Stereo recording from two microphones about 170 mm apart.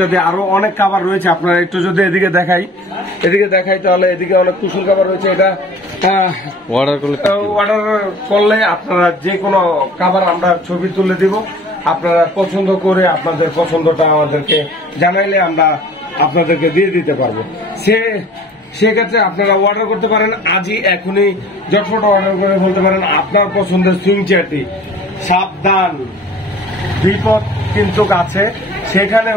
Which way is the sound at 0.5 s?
10° left (ahead or behind).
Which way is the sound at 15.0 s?
90° left.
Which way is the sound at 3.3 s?
70° left (ahead or behind).